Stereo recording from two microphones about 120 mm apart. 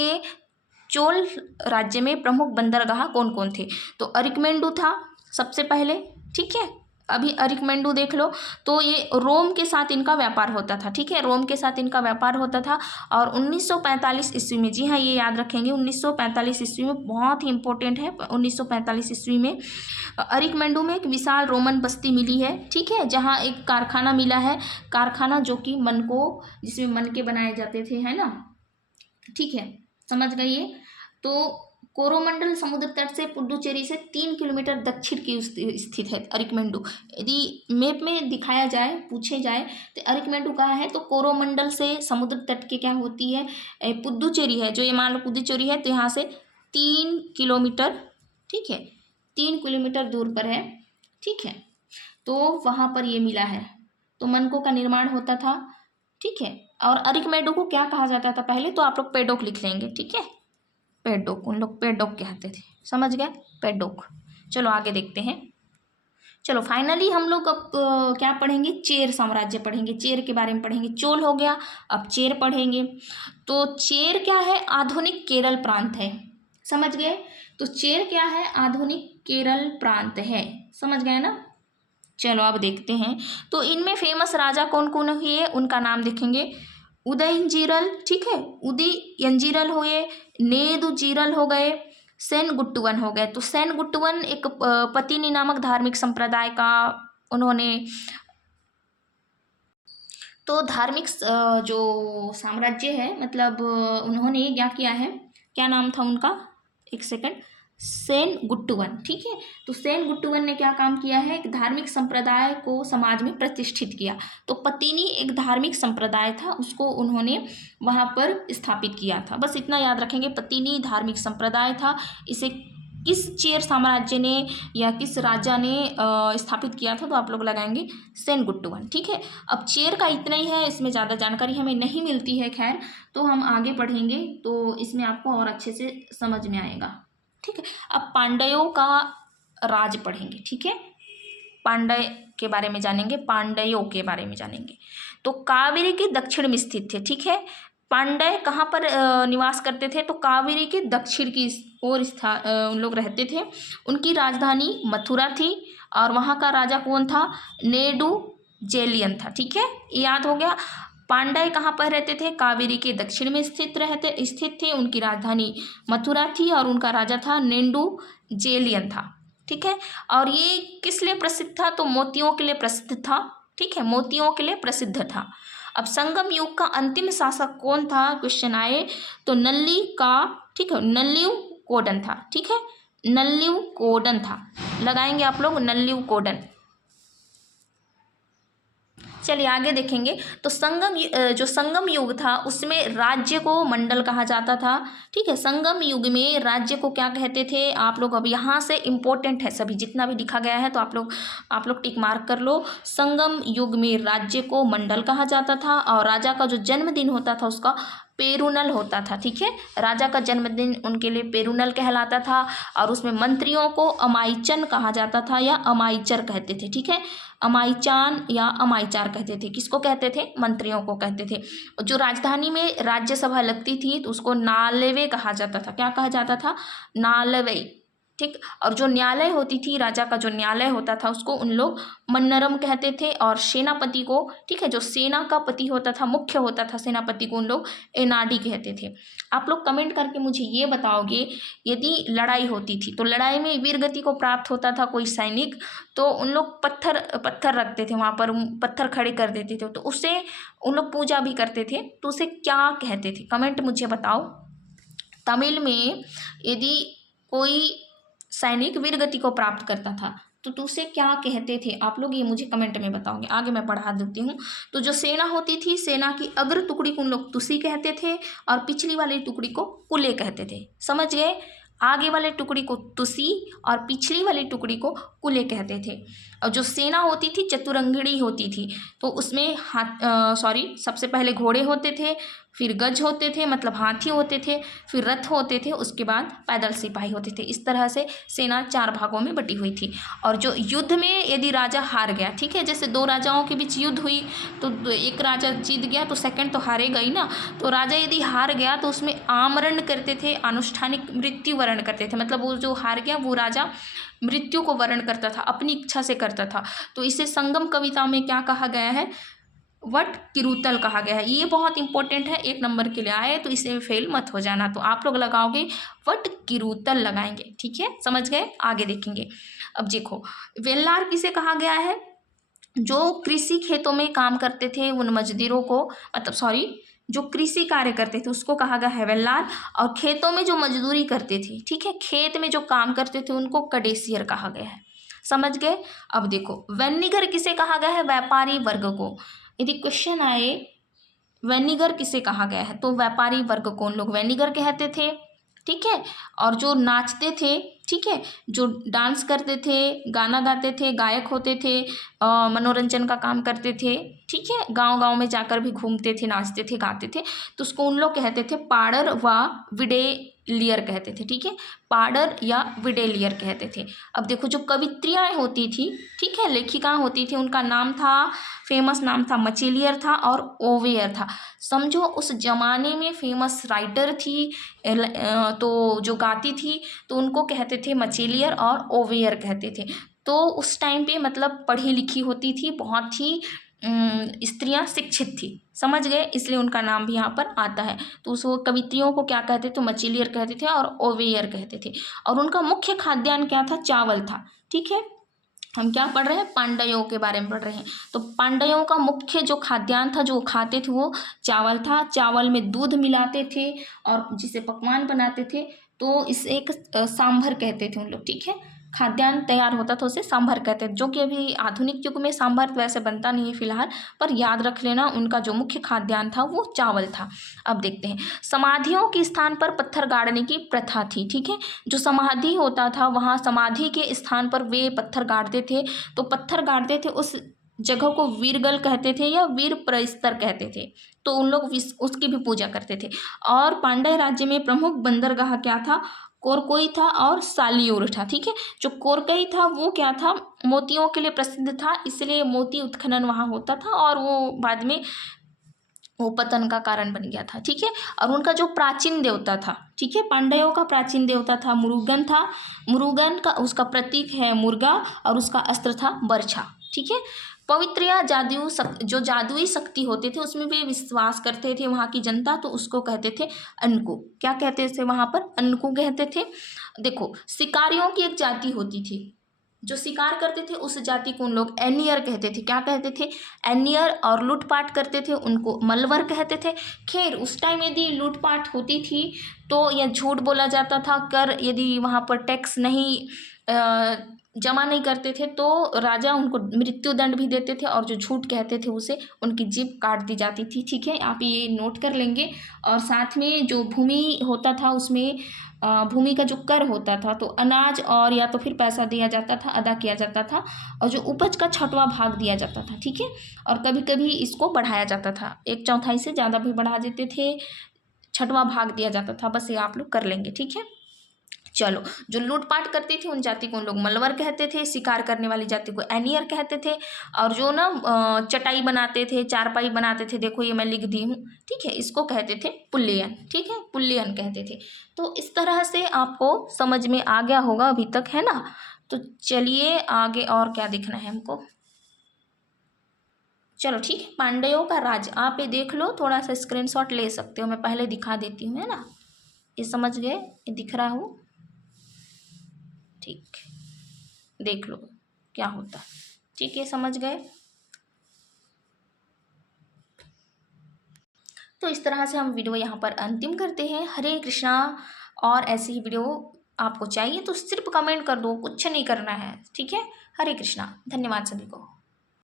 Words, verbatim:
चोल राज्य में प्रमुख बंदरगाह कौन कौन थे? तो अरिकमेंडू था सबसे पहले, ठीक है। अभी अरिकमेंडू देख लो, तो ये रोम के साथ इनका व्यापार होता था, ठीक है, रोम के साथ इनका व्यापार होता था। और उन्नीस सौ पैंतालीस ईस्वी में, जी हाँ ये याद रखेंगे, उन्नीस सौ पैंतालीस ईस्वी में, बहुत ही इंपॉर्टेंट है, उन्नीस सौ पैंतालीस ईस्वी में अरिकमेंडू में एक विशाल रोमन बस्ती मिली है, ठीक है, जहाँ एक कारखाना मिला है, कारखाना जो कि मन को, जिसमें मन के बनाए जाते थे, है ना, ठीक है, समझ गए ये। तो कोरोमंडल समुद्र तट से पुडुचेरी से तीन किलोमीटर दक्षिण की स्थित है अरिकमेंडू। यदि मैप में दिखाया जाए, पूछे जाए तो अरिकमेंडू कहाँ है, तो कोरोमंडल से समुद्र तट के क्या होती है, पुडुचेरी है, जो ये मान लो पुडुचेरी है, तो यहाँ से तीन किलोमीटर, ठीक है, तीन किलोमीटर दूर पर है, ठीक है। तो वहाँ पर ये मिला है, तो मनको का निर्माण होता था, ठीक है। और अरिकमेंडू को क्या कहा जाता था पहले, तो आप लोग पेडोक लिख लेंगे, ठीक है, पेडोक, उन लोग पेडोक कहते थे, समझ गए, पेडोक। चलो आगे देखते हैं। चलो फाइनली हम लोग अब क्या पढ़ेंगे, चेर साम्राज्य पढ़ेंगे, चेर के बारे में पढ़ेंगे। चोल हो गया, अब चेर पढ़ेंगे। तो चेर क्या है, आधुनिक केरल प्रांत है, समझ गए। तो चेर क्या है, आधुनिक केरल प्रांत है, समझ गए ना। चलो अब देखते हैं, तो इनमें फेमस राजा कौन कौन हुए, उनका नाम देखेंगे। उदयंजीरल, ठीक है, उदयंजीरल हुए, नेदुजीरल हो गए, सेनगुट्टुवन हो गए। तो सेनगुट्टुवन एक पतिनी नामक धार्मिक संप्रदाय का उन्होंने, तो धार्मिक जो साम्राज्य है, मतलब उन्होंने क्या किया है, क्या नाम था उनका, एक सेकंड, सेनगुट्टुवन, ठीक है। तो सेनगुट्टुवन ने क्या काम किया है, एक धार्मिक संप्रदाय को समाज में प्रतिष्ठित किया। तो पतिनी एक धार्मिक संप्रदाय था, उसको उन्होंने वहाँ पर स्थापित किया था, बस इतना याद रखेंगे, पतिनी धार्मिक संप्रदाय था। इसे किस चेर साम्राज्य ने या किस राजा ने स्थापित किया था, तो आप लोग लगाएंगे सेनगुट्टुवन, ठीक है। अब चेर का इतना ही है, इसमें ज़्यादा जानकारी हमें नहीं मिलती है, खैर तो हम आगे पढ़ेंगे तो इसमें आपको और अच्छे से समझ में आएगा, ठीक है। अब पांड्यों का राज पढ़ेंगे, ठीक है, पांड्य के बारे में जानेंगे, पांड्यों के बारे में जानेंगे। तो कावेरी के दक्षिण में स्थित थे, ठीक है। पांड्य कहाँ पर निवास करते थे, तो कावेरी के दक्षिण की ओर स्था उन लोग रहते थे। उनकी राजधानी मथुरा थी और वहाँ का राजा कौन था, नेदुजेलियन था, ठीक है, याद हो गया। पांड्य कहाँ पर रहते थे, कावेरी के दक्षिण में स्थित रहते स्थित थे। उनकी राजधानी मथुरा थी और उनका राजा था नेदुजेलियन था, ठीक है। और ये किस लिए प्रसिद्ध था, तो मोतियों के लिए प्रसिद्ध था, ठीक है, मोतियों के लिए प्रसिद्ध था। अब संगम युग का अंतिम शासक कौन था, क्वेश्चन आए तो नल्ली का, ठीक है, नल्लियूकोडन था, ठीक है, नल्लियूकोडन था, लगाएंगे आप लोग नल्लियूकोडन। चलिए आगे देखेंगे। तो संगम जो संगम युग था उसमें राज्य को मंडल कहा जाता था, ठीक है। संगम युग में राज्य को क्या कहते थे, आप लोग अब यहाँ से इम्पोर्टेंट है सभी, जितना भी लिखा गया है तो आप लोग आप लोग टिक मार्क कर लो। संगम युग में राज्य को मंडल कहा जाता था और राजा का जो जन्मदिन होता था उसका पेरुनल होता था, ठीक है। राजा का जन्मदिन उनके लिए पेरुनल कहलाता था और उसमें मंत्रियों को अमाइचन कहा जाता था या अमाइचर कहते थे, ठीक है, अमाइचान या अमाइचार कहते थे। किसको कहते थे, मंत्रियों को कहते थे। जो राजधानी में राज्यसभा लगती थी तो उसको नालवे कहा जाता था, क्या कहा जाता था, नालवे, ठीक। और जो न्यायालय होती थी, राजा का जो न्यायालय होता था उसको उन लोग मन्नरम कहते थे। और सेनापति को, ठीक है, जो सेना का पति होता था, मुख्य होता था सेनापति को, उन लोग एनाडी कहते थे। आप लोग कमेंट करके मुझे ये बताओगे, यदि लड़ाई होती थी तो लड़ाई में वीरगति को प्राप्त होता था कोई सैनिक, तो उन लोग पत्थर पत्थर रखते थे वहाँ पर, पत्थर खड़े कर देते थे, तो उसे उन लोग पूजा भी करते थे, तो उसे क्या कहते थे, कमेंट मुझे बताओ। तमिल में यदि कोई सैनिक वीरगति को प्राप्त करता था तो उसे क्या कहते थे, आप लोग ये मुझे कमेंट में बताओगे। आगे मैं पढ़ा देती हूँ। तो जो सेना होती थी, सेना की अग्र टुकड़ी को उन लोग तुसी कहते थे और पिछली वाली टुकड़ी को कुले कहते थे, समझ गए। आगे वाले टुकड़ी को तुसी और पिछली वाली टुकड़ी को कुले कहते थे। और जो सेना होती थी चतुरंगिणी होती थी, तो उसमें हाथ सॉरी सबसे पहले घोड़े होते थे, फिर गज होते थे मतलब हाथी होते थे, फिर रथ होते थे, उसके बाद पैदल सिपाही होते थे। इस तरह से सेना चार भागों में बटी हुई थी। और जो युद्ध में यदि राजा हार गया, ठीक है, जैसे दो राजाओं के बीच युद्ध हुई तो एक राजा जीत गया तो सेकंड तो हारेगा ही ना। तो राजा यदि हार गया तो उसमें आमरण करते थे, अनुष्ठानिक मृत्यु वर्ण करते थे, मतलब वो जो हार गया वो राजा मृत्यु को वर्ण करता था, अपनी इच्छा से करता था। तो इसे संगम कविता में क्या कहा गया है, वट किरुतल कहा गया है। ये बहुत इंपॉर्टेंट है, एक नंबर के लिए आए तो इसे फेल मत हो जाना। तो आप लोग लगाओगे वट किरुतल लगाएंगे, ठीक है, समझ गए। आगे देखेंगे। अब देखो वेल्लार किसे कहा गया है, जो कृषि खेतों में काम करते थे उन मजदूरों को, मतलब सॉरी जो कृषि कार्य करते थे उसको कहा गया है वेल्लार, और खेतों में जो मजदूरी करते थे, ठीक है, खेत में जो काम करते थे उनको कडेसियर कहा गया है, समझ गए। अब देखो वेन्निगर किसे कहा गया है, व्यापारी वर्ग को। यदि क्वेश्चन आए वेन्निगर किसे कहा गया है तो व्यापारी वर्ग को उन लोग वेन्निगर कहते थे, ठीक है। और जो नाचते थे, ठीक है, जो डांस करते थे, गाना गाते थे, गायक होते थे, मनोरंजन का काम करते थे, ठीक है, गांव-गांव में जाकर भी घूमते थे, नाचते थे, गाते थे, तो उसको उन लोग कहते थे पाड़र व विडेलियर कहते थे, ठीक है, पाड़र या विडेलियर कहते थे। अब देखो जो कवित्रियाँ होती थी, ठीक है, लेखिकाएँ होती थी, उनका नाम था, फेमस नाम था मचेलियर था और ओवेयर था। समझो उस जमाने में फेमस राइटर थी तो जो गाती थी तो उनको कहते थे मचेलियर और ओवेयर कहते थे। तो उस टाइम पे मतलब पढ़ी लिखी होती थी, बहुत ही स्त्रियां शिक्षित थी, समझ गए, इसलिए उनका नाम भी यहाँ पर आता है। तो उस कवित्रियों को क्या कहते थे, तो मचेलियर कहते थे और ओवेयर कहते थे। और उनका मुख्य खाद्यान्न क्या था, चावल था, ठीक है। हम क्या पढ़ रहे हैं, पांड्यों के बारे में पढ़ रहे हैं। तो पांड्यों का मुख्य जो खाद्यान्न था, जो खाते थे वो चावल था। चावल में दूध मिलाते थे और जिसे पकवान बनाते थे तो इसे एक सांभर कहते थे उन लोग, ठीक है। खाद्यान्न तैयार होता था उसे सांभर कहते हैं, जो कि अभी आधुनिक युग में सांभर वैसे बनता नहीं है फिलहाल, पर याद रख लेना उनका जो मुख्य खाद्यान्न था वो चावल था। अब देखते हैं, समाधियों के स्थान पर पत्थर गाड़ने की प्रथा थी, ठीक है। जो समाधि होता था वहाँ समाधि के स्थान पर वे पत्थर गाड़ते थे, तो पत्थर गाड़ते थे, उस जगह को वीरगल कहते थे या वीर प्रस्तर कहते थे, तो उन लोग उसकी भी पूजा करते थे। और पांड्य राज्य में प्रमुख बंदरगाह क्या था, कोरकोई था और सालियोर था, ठीक है। जो कोरकोई था वो क्या था, मोतियों के लिए प्रसिद्ध था, इसलिए मोती उत्खनन वहाँ होता था और वो बाद में वो पतन का कारण बन गया था, ठीक है। और उनका जो प्राचीन देवता था, ठीक है, पांड्यों का प्राचीन देवता था मुरुगन था। मुरुगन का उसका प्रतीक है मुर्गा और उसका अस्त्र था बर्छा, ठीक है। पवित्र या जादू जो जादुई शक्ति होते थे उसमें भी विश्वास करते थे वहाँ की जनता, तो उसको कहते थे अनको। क्या कहते थे वहाँ पर, अनको कहते थे। देखो शिकारियों की एक जाति होती थी, जो शिकार करते थे उस जाति को उन लोग एनियर कहते थे। क्या कहते थे, एनियर। और लूटपाट करते थे उनको मलवर कहते थे। खैर उस टाइम यदि लूटपाट होती थी तो या झूठ बोला जाता था, कर यदि वहाँ पर टैक्स नहीं आ, जमा नहीं करते थे तो राजा उनको मृत्यु दंड भी देते थे, और जो झूठ कहते थे उसे उनकी जीभ काट दी जाती थी, ठीक है। आप ये नोट कर लेंगे। और साथ में जो भूमि होता था उसमें भूमि का जो कर होता था तो अनाज और या तो फिर पैसा दिया जाता था, अदा किया जाता था, और जो उपज का छठवां भाग दिया जाता था, ठीक है। और कभी कभी इसको बढ़ाया जाता था, एक चौथाई से ज़्यादा भी बढ़ा देते थे, छठवां भाग दिया जाता था। बस ये आप लोग कर लेंगे, ठीक है। चलो, जो लूटपाट करते थे उन जाति को उन लोग मलवर कहते थे, शिकार करने वाली जाति को एनियर कहते थे, और जो ना चटाई बनाते थे, चारपाई बनाते थे, देखो ये मैं लिख दी हूँ, ठीक है, इसको कहते थे पुल्लियन, ठीक है, पुल्लियन कहते थे। तो इस तरह से आपको समझ में आ गया होगा अभी तक, है ना। तो चलिए आगे और क्या देखना है हमको। चलो ठीक है, पांड्यों का राज आप ये देख लो, थोड़ा सा स्क्रीनशॉट ले सकते हो, मैं पहले दिखा देती हूँ, है ना। ये समझ गए, ये दिख रहा हो, ठीक, देख लो क्या होता है, ठीक है, समझ गए। तो इस तरह से हम वीडियो यहाँ पर अंतिम करते हैं। हरे कृष्णा। और ऐसी ही वीडियो आपको चाहिए तो सिर्फ कमेंट कर दो, कुछ नहीं करना है, ठीक है। हरे कृष्णा। धन्यवाद सभी को।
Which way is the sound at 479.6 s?
65° right (ahead or behind).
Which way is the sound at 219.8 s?
30° right (ahead or behind).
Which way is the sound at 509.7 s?
30° right (ahead or behind).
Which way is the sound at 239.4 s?
45° right (ahead or behind).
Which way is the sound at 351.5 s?
35° right (ahead or behind).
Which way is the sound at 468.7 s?
40° right (ahead or behind).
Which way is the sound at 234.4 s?
30° right (ahead or behind).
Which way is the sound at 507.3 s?
45° right (ahead or behind).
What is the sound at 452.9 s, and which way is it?
A woman's voice, 85° right.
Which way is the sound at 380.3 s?
40° right (ahead or behind).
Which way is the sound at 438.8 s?
70° right (ahead or behind).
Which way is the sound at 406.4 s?
80° right.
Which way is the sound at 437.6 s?
40° right (ahead or behind).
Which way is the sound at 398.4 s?
40° right (ahead or behind).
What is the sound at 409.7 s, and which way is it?
A woman's voice, 45° right (ahead or behind).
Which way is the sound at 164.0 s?
45° right (ahead or behind).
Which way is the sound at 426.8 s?
60° right (ahead or behind).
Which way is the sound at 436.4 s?
60° right (ahead or behind).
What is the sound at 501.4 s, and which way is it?
Speech, 55° right (ahead or behind).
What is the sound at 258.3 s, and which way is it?
A woman's voice, 25° right (ahead or behind).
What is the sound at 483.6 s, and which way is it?
A woman's voice, 30° right (ahead or behind).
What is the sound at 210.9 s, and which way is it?
Speech, 20° right (ahead or behind).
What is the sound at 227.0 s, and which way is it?
A woman's voice, 25° right (ahead or behind).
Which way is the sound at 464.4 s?
25° right (ahead or behind).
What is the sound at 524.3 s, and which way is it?
Speech, 45° right (ahead or behind).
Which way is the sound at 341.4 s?
45° right (ahead or behind).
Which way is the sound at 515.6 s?
25° right (ahead or behind).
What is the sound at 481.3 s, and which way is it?
A woman's voice, 20° right (ahead or behind).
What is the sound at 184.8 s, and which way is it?
A woman's voice, 30° right (ahead or behind).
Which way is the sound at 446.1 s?
45° right (ahead or behind).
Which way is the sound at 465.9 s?
30° right (ahead or behind).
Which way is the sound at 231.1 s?
40° right (ahead or behind).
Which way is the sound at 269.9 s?
15° right (ahead or behind).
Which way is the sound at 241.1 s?
40° right (ahead or behind).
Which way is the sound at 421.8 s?
40° right (ahead or behind).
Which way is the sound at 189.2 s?
15° right (ahead or behind).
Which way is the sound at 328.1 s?
20° right (ahead or behind).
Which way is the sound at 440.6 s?
40° right (ahead or behind).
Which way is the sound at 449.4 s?
50° right (ahead or behind).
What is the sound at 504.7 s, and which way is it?
A woman's voice, 35° right (ahead or behind).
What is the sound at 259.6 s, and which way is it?
A woman's voice, 55° right (ahead or behind).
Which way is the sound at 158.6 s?
25° right (ahead or behind).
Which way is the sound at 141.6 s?
25° right (ahead or behind).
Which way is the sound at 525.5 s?
35° right (ahead or behind).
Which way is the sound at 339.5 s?
65° right (ahead or behind).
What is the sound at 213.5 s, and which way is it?
A woman's voice, 40° right (ahead or behind).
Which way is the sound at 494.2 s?
65° right (ahead or behind).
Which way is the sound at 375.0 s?
25° right (ahead or behind).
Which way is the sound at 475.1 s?
30° right (ahead or behind).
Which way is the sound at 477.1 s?
35° right (ahead or behind).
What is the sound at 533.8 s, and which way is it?
A woman's voice, 30° right (ahead or behind).